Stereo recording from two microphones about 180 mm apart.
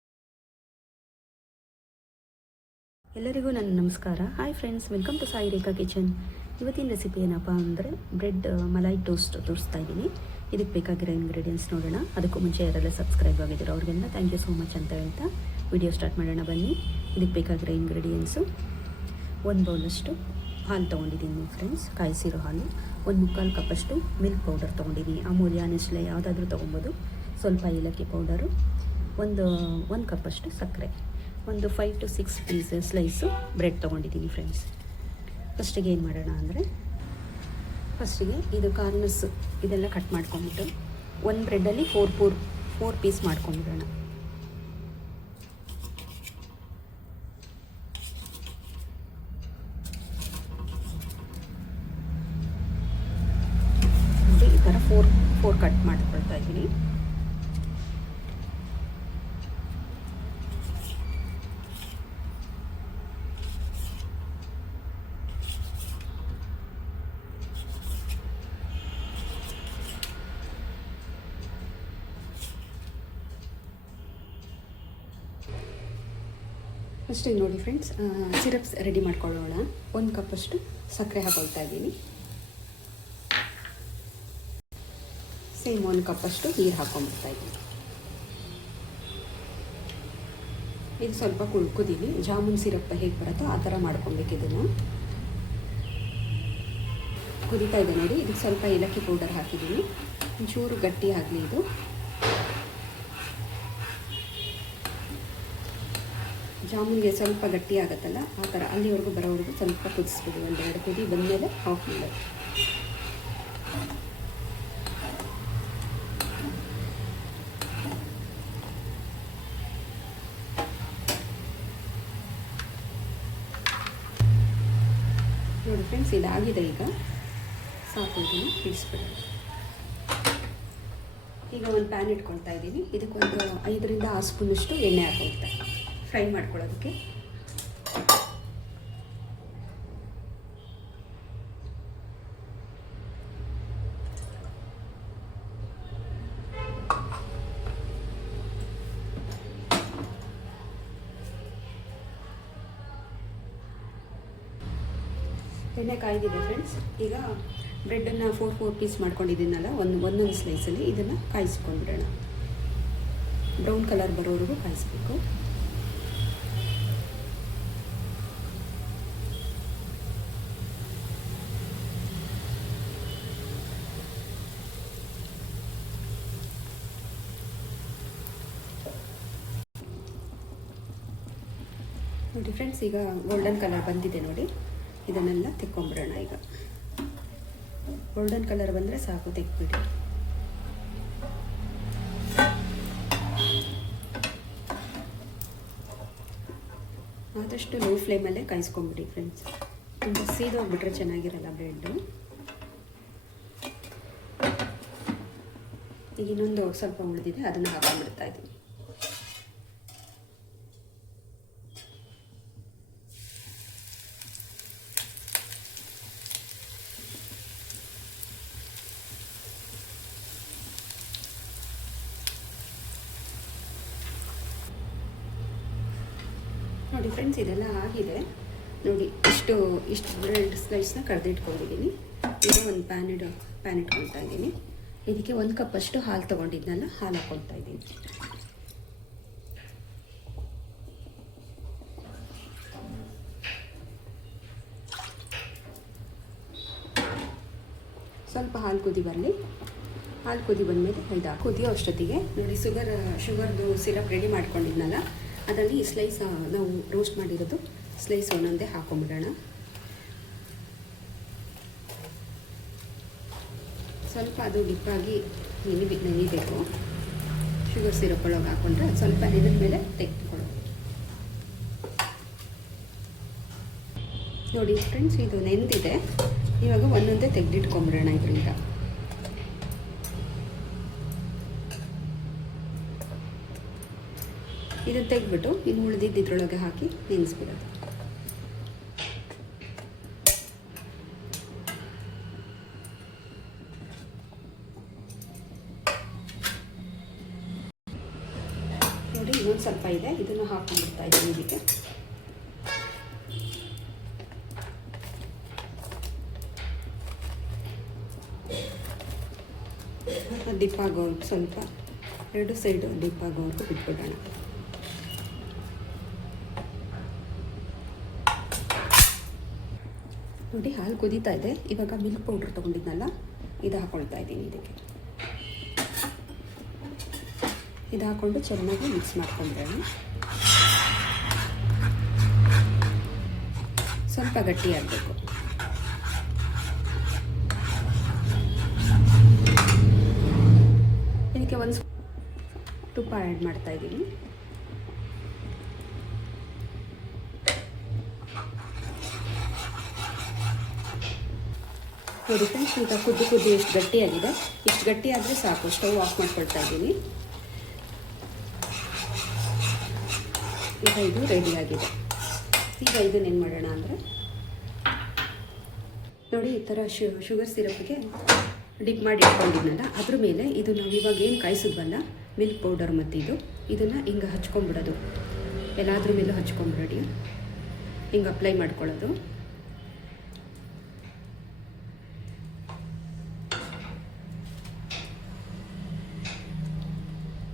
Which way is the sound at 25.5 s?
10° right (ahead or behind).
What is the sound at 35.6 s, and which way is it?
A woman's voice, 5° right (ahead or behind).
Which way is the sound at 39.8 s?
Centre (ahead or behind).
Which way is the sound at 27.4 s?
25° right (ahead or behind).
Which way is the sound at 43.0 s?
Centre (ahead or behind).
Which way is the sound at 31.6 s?
5° left (ahead or behind).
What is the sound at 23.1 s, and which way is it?
Speech, 15° right (ahead or behind).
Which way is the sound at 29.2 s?
10° right (ahead or behind).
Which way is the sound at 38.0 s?
15° left (ahead or behind).